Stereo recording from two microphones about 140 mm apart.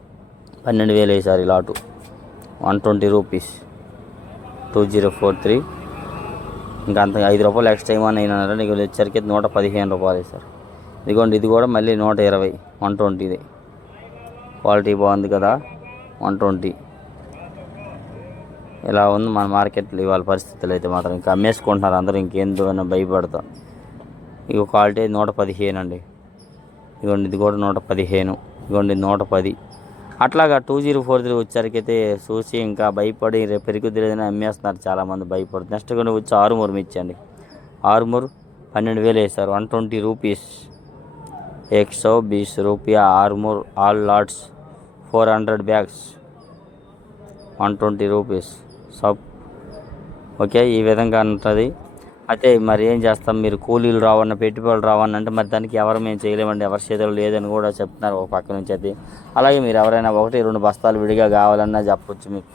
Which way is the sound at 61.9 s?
5° right (ahead or behind).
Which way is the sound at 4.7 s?
15° left (ahead or behind).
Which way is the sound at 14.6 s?
10° left (ahead or behind).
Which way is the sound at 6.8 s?
10° left (ahead or behind).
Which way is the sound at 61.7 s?
20° right (ahead or behind).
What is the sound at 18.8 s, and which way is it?
Speech, 15° left (ahead or behind).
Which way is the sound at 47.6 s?
Centre (ahead or behind).